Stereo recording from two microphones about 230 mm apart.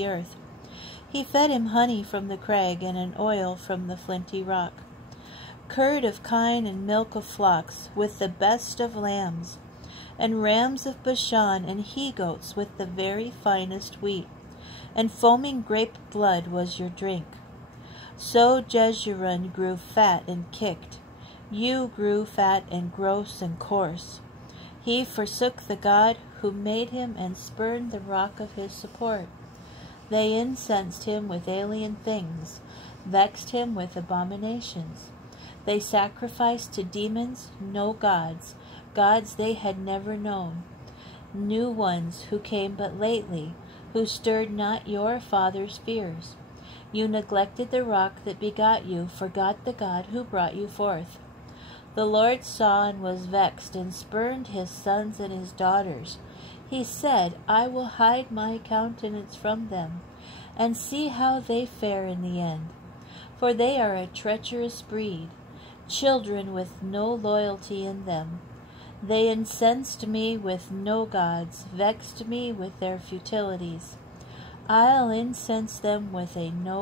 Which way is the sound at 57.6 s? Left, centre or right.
Left.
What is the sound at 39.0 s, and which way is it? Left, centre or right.
Speech, left.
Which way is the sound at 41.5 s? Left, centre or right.
Left.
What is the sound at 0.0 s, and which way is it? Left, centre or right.
A woman's voice, left.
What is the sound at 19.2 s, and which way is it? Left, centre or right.
A woman's voice, left.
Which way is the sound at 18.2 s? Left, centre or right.
Left.